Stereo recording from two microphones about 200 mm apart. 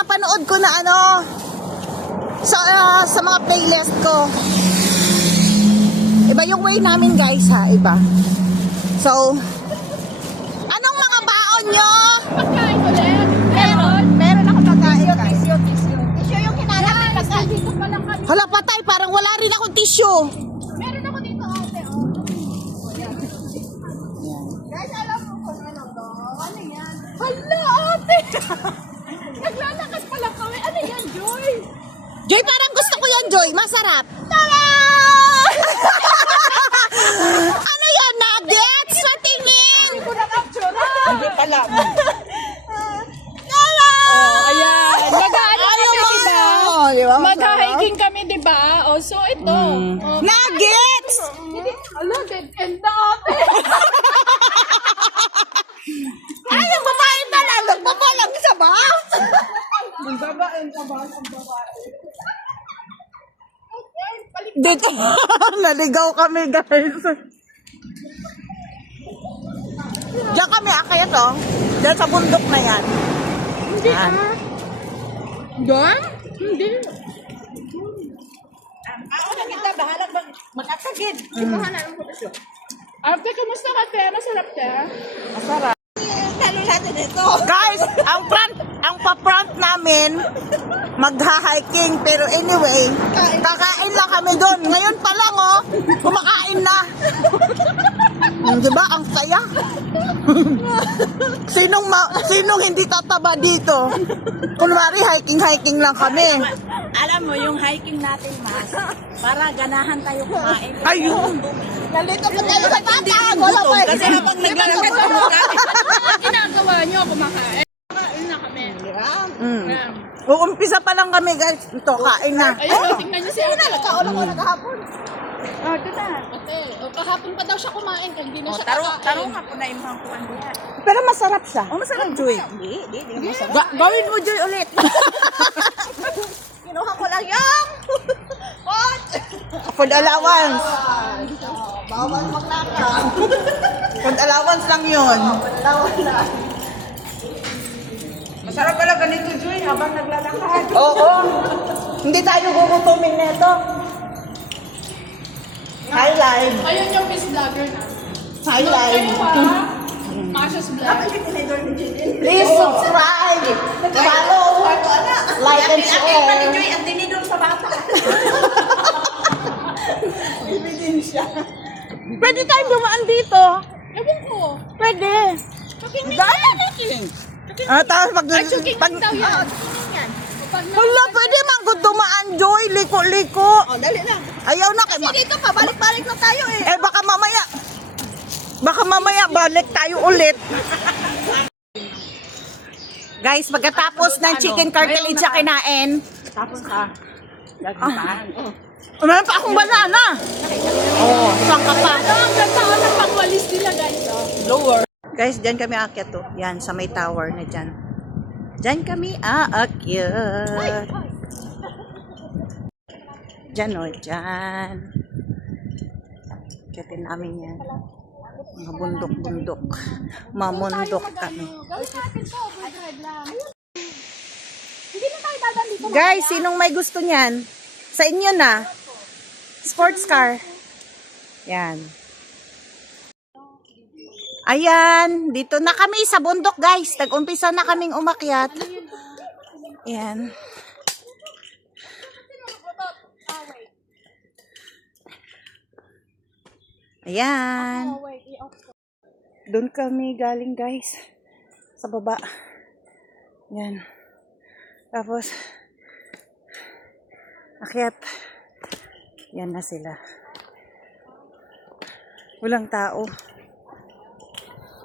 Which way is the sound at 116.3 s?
55° left (ahead or behind).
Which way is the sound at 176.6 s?
30° left (ahead or behind).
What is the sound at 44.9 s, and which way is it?
Music, 20° right (ahead or behind).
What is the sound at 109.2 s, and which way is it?
Speech, 25° right (ahead or behind).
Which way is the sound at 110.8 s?
10° right (ahead or behind).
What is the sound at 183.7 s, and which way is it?
Speech, 35° left (ahead or behind).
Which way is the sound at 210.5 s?
5° right (ahead or behind).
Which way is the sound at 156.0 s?
15° right (ahead or behind).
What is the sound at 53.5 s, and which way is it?
Turkey, 35° right (ahead or behind).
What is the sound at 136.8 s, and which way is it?
Speech, 15° left (ahead or behind).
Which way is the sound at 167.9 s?
15° right (ahead or behind).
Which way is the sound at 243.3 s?
5° left (ahead or behind).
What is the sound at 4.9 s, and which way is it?
Vehicle, 70° right (ahead or behind).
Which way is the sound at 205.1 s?
Centre (ahead or behind).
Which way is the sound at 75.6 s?
55° left (ahead or behind).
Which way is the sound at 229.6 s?
10° right (ahead or behind).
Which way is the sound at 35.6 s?
15° right (ahead or behind).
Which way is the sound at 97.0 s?
45° left (ahead or behind).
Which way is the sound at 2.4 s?
20° right (ahead or behind).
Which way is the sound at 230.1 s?
10° right (ahead or behind).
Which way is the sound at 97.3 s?
60° left (ahead or behind).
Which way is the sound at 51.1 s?
Centre (ahead or behind).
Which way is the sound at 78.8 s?
40° right (ahead or behind).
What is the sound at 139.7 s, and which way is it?
A man's voice, 15° right (ahead or behind).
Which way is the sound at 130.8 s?
15° right (ahead or behind).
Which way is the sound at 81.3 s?
Centre (ahead or behind).